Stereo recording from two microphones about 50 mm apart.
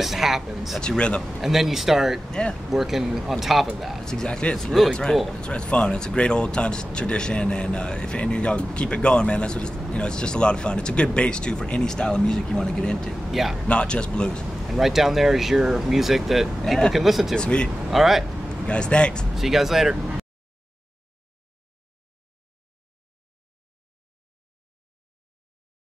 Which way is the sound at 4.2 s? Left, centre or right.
Centre.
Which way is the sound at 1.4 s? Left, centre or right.
Centre.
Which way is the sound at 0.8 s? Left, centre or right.
Centre.